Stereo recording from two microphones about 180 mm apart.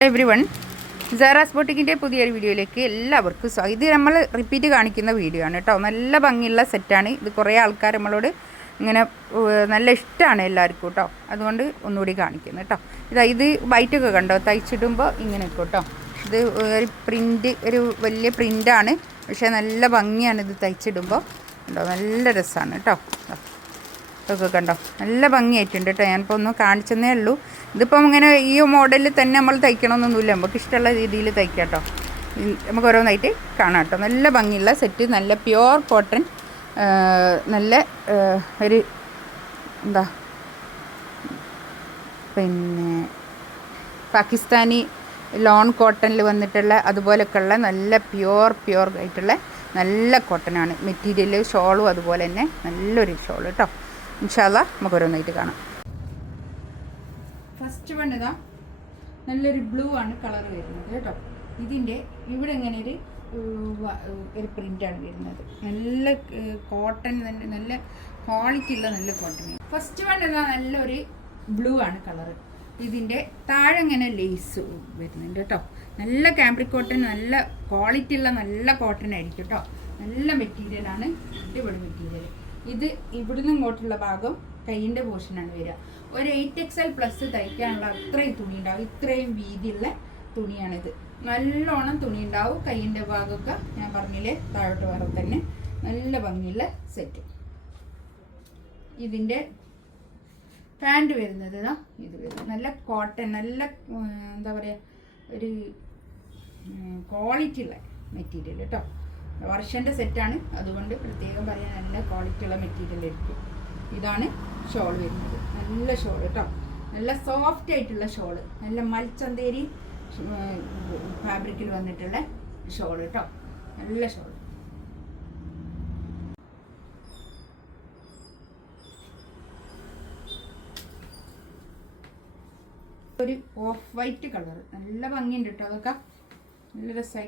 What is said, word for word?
Everyone Sarah ബൊട്ടിക്കിൻ്റെ പുതിയൊരു വീഡിയോയിലേക്ക് എല്ലാവർക്കും സ്വാഗതം. ഇത് നമ്മൾ റിപ്പീറ്റ് കാണിക്കുന്ന വീഡിയോ ആണ് കേട്ടോ. നല്ല ഭംഗിയുള്ള സെറ്റാണ് ഇത്. കുറേ ആൾക്കാർ നമ്മളോട് ഇങ്ങനെ നല്ല ഇഷ്ടമാണ് എല്ലാവർക്കും കേട്ടോ. അതുകൊണ്ട് ഒന്നുകൂടി കാണിക്കുന്നു കേട്ടോ. ഇതാ ഇത് വൈറ്റൊക്കെ കണ്ടോ, തയ്ച്ചിടുമ്പോൾ ഇങ്ങനെ കേട്ടോ. ഇത് ഒരു പ്രിൻറ്റ്, ഒരു വലിയ പ്രിൻ്റാണ്, പക്ഷേ നല്ല ഭംഗിയാണ് ഇത് തയ്ച്ചിടുമ്പോൾ കേട്ടോ. നല്ല രസമാണ് കേട്ടോ. ഇതൊക്കെ കണ്ടോ, നല്ല ഭംഗിയായിട്ടുണ്ട് കേട്ടോ. ഞാനിപ്പോൾ ഒന്ന് കാണിച്ചെന്നേ ഉള്ളൂ. ഇതിപ്പം ഇങ്ങനെ ഈ മോഡലിൽ തന്നെ നമ്മൾ തയ്ക്കണമെന്നൊന്നുമില്ല, നമുക്ക് ഇഷ്ടമുള്ള രീതിയിൽ തയ്ക്കാം കേട്ടോ. നമുക്ക് ഓരോന്നായിട്ട് കാണാം കേട്ടോ. നല്ല ഭംഗിയുള്ള സെറ്റ്, നല്ല പ്യുവർ കോട്ടൺ, നല്ല ഒരു എന്താ പിന്നെ പാകിസ്ഥാനി ലോൺ കോട്ടണിൽ വന്നിട്ടുള്ള അതുപോലെയൊക്കെയുള്ള നല്ല പ്യുവർ പ്യുവർ ആയിട്ടുള്ള നല്ല കോട്ടനാണ് മെറ്റീരിയൽ. ഷോളും അതുപോലെ തന്നെ നല്ലൊരു ഷോൾ കേട്ടോ. ഇൻഷാ അല്ലാഹ് നമുക്ക് ഓരോന്നായിട്ട് കാണാം. ഫസ്റ്റ് വൺ ഇതാ നല്ലൊരു ബ്ലൂ ആണ് കളർ വരുന്നത് കേട്ടോ. ഇതിൻ്റെ ഇവിടെ ഇങ്ങനെ ഒരു ഒരു പ്രിൻ്റാണ് വരുന്നത്. നല്ല കോട്ടൺ, നല്ല നല്ല ക്വാളിറ്റി ഉള്ള നല്ല കോട്ടൺ. ഫസ്റ്റ് വൺ ഇതാ നല്ലൊരു ബ്ലൂ ആണ് കളറ്. ഇതിൻ്റെ താഴെ ഇങ്ങനെ ലേസ് വരുന്നുണ്ട് കേട്ടോ. നല്ല കാംബ്രിക് കോട്ടൺ, നല്ല ക്വാളിറ്റി ഉള്ള നല്ല കോട്ടൺ ആയിരിക്കും കേട്ടോ. നല്ല മെറ്റീരിയലാണ്, അടിപൊളി മെറ്റീരിയൽ. ഇത് ഇവിടുന്ന് ഇങ്ങോട്ടുള്ള ഭാഗം കൈയിൻ്റെ പോർഷനാണ് വരിക. ഒരു എയ്റ്റ് എക്സ് എൽ പ്ലസ് തയ്ക്കാനുള്ള അത്രയും തുണി ഉണ്ടാവും. ഇത്രയും വീതിയുള്ള തുണിയാണിത്. നല്ലോണം തുണി ഉണ്ടാവും. കൈയിൻ്റെ ഭാഗമൊക്കെ ഞാൻ പറഞ്ഞില്ലേ താഴോട്ട് വേറെ തന്നെ നല്ല ഭംഗിയുള്ള സെറ്റ്. ഇതിൻ്റെ പാൻറ് വരുന്നത് ഇതാ ഇത് വരുന്നത് നല്ല കോട്ടൺ, നല്ല എന്താ പറയുക, ഒരു ക്വാളിറ്റി ഉള്ള മെറ്റീരിയൽ കേട്ടോ. വർഷൻ്റെ സെറ്റാണ്, അതുകൊണ്ട് പ്രത്യേകം പറയാൻ നല്ല ക്വാളിറ്റി ഉള്ള മെറ്റീരിയൽ ആയിരിക്കും. ഇതാണ് ഷോൾ വരുന്നത്. നല്ല ഷോൾ കേട്ടോ, നല്ല സോഫ്റ്റ് ആയിട്ടുള്ള ഷോള്, നല്ല മൽച്ചന്തേരി ഫാബ്രിക്കിൽ വന്നിട്ടുള്ള ഷോൾ കേട്ടോ. നല്ല ഷോൾ. ഒരു ഓഫ് വൈറ്റ് കളർ, നല്ല ഭംഗിയുണ്ട് കേട്ടോ. അതൊക്കെ നല്ല രസമായി.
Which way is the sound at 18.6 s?
15° right (ahead or behind).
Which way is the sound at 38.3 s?
10° right (ahead or behind).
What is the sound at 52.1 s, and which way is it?
Speech, 5° left (ahead or behind).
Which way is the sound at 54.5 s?
15° right (ahead or behind).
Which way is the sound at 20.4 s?
Centre (ahead or behind).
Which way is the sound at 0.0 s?
5° right (ahead or behind).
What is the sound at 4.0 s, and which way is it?
Speech, centre (ahead or behind).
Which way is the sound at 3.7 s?
15° right (ahead or behind).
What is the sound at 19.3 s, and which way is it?
Speech, 5° right (ahead or behind).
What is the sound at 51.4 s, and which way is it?
A woman's voice, 15° right (ahead or behind).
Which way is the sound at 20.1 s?
15° right (ahead or behind).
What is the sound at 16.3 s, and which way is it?
Speech, 20° right (ahead or behind).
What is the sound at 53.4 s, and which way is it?
A woman's voice, centre (ahead or behind).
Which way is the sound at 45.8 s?
25° right (ahead or behind).